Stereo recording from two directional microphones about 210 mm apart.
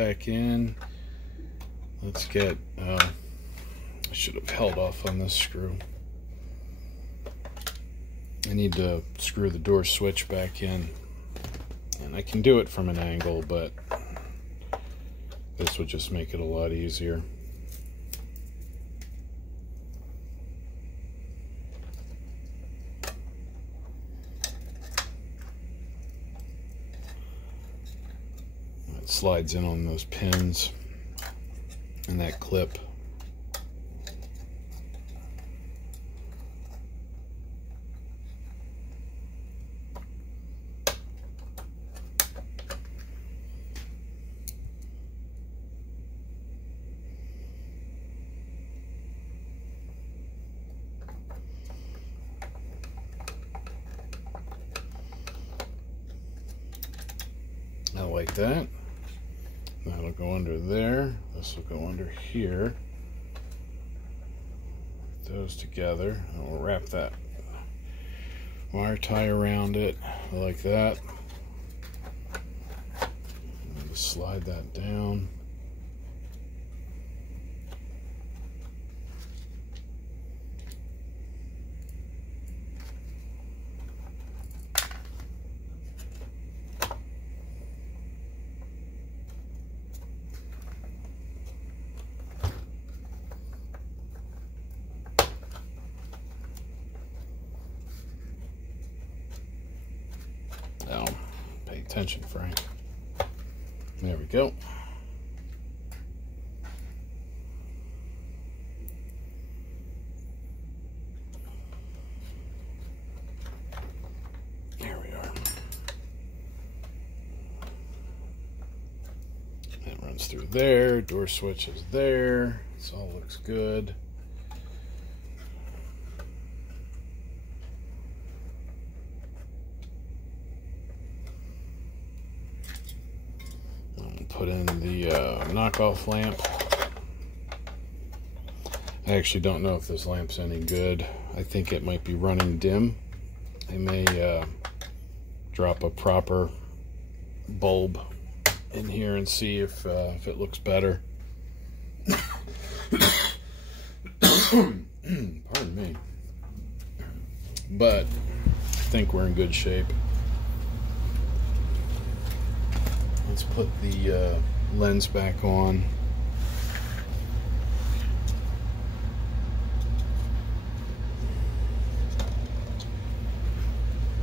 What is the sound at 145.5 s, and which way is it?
Speech, 35° left (ahead or behind).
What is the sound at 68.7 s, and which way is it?
Speech, 45° left (ahead or behind).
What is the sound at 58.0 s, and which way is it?
Computer keyboard, 45° left (ahead or behind).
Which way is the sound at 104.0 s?
40° left (ahead or behind).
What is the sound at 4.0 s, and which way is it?
Speech, 45° left (ahead or behind).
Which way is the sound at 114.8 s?
45° left (ahead or behind).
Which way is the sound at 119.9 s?
45° left (ahead or behind).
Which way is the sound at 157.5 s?
50° left (ahead or behind).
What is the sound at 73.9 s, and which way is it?
Speech, 40° left (ahead or behind).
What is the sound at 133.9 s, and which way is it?
Speech, 40° left (ahead or behind).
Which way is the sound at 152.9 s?
50° left (ahead or behind).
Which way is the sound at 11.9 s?
40° left (ahead or behind).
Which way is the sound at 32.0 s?
45° left (ahead or behind).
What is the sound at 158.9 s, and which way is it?
Speech, 45° left (ahead or behind).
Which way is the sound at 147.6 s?
35° left (ahead or behind).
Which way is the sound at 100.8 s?
45° left (ahead or behind).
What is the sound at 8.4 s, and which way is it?
Speech, 40° left (ahead or behind).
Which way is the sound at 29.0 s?
40° left (ahead or behind).